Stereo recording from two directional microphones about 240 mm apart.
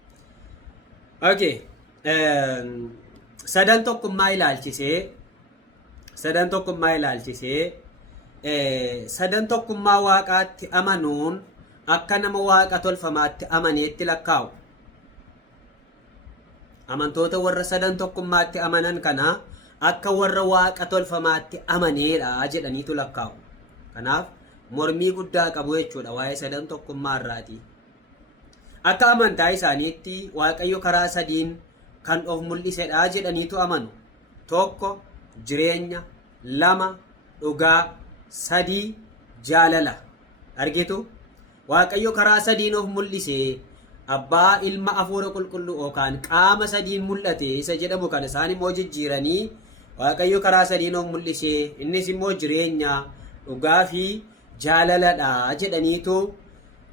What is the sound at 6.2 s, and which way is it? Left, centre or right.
Speech, centre.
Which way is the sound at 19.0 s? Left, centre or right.
Centre.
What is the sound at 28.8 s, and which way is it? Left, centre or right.
Speech, centre.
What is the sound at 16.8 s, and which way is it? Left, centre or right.
Speech, centre.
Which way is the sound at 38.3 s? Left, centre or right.
Centre.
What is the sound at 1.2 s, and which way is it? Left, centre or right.
Speech, centre.